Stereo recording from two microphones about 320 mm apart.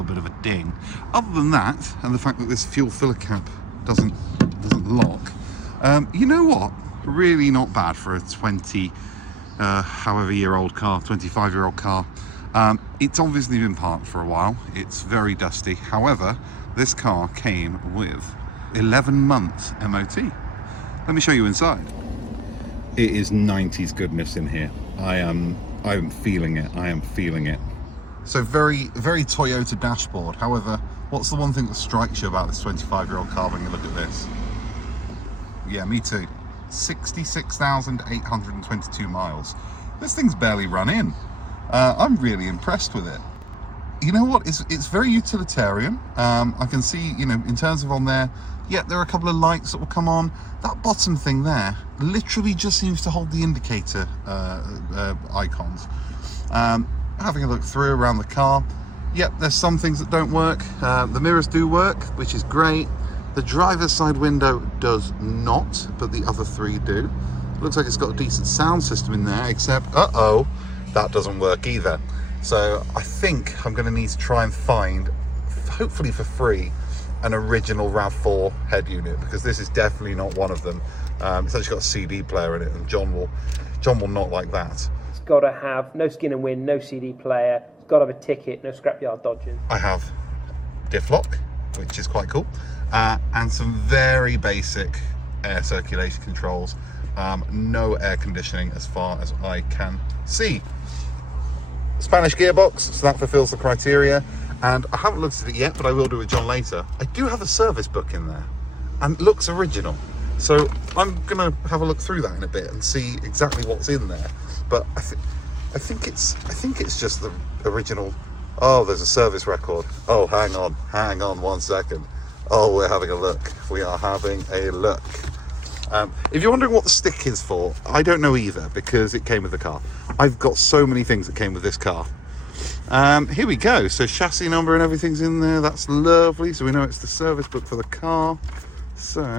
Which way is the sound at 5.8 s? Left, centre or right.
Centre.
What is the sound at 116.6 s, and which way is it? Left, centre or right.
Speech, centre.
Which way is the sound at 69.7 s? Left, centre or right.
Centre.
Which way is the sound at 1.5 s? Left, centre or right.
Centre.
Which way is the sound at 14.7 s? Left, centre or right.
Centre.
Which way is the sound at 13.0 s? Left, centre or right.
Centre.